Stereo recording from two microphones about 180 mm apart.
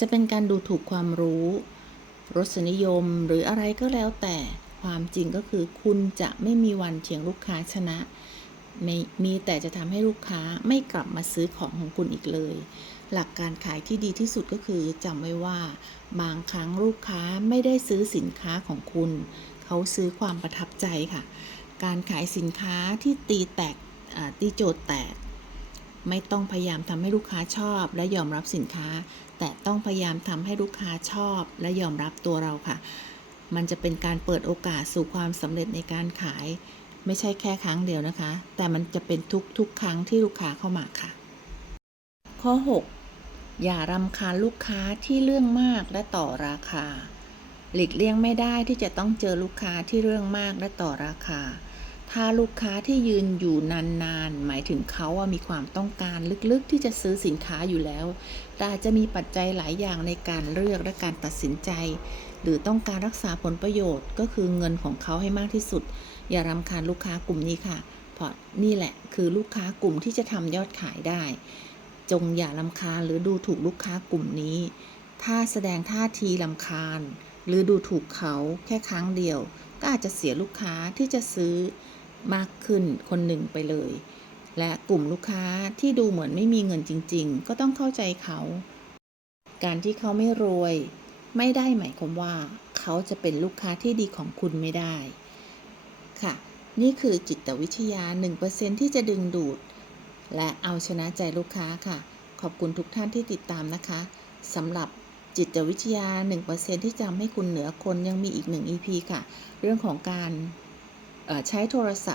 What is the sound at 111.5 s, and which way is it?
Speech, 20° right (ahead or behind).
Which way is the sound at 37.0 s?
25° right (ahead or behind).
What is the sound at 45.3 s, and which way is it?
A woman's voice, 10° right (ahead or behind).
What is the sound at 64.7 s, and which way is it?
Speech, 25° right (ahead or behind).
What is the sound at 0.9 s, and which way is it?
Speech, 30° right (ahead or behind).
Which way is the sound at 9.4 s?
30° right (ahead or behind).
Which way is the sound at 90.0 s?
25° right (ahead or behind).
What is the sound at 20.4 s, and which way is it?
Speech, 40° right (ahead or behind).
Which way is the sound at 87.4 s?
25° right (ahead or behind).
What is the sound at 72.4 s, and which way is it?
A woman's voice, 25° right (ahead or behind).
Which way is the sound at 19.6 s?
20° right (ahead or behind).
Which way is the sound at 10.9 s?
30° right (ahead or behind).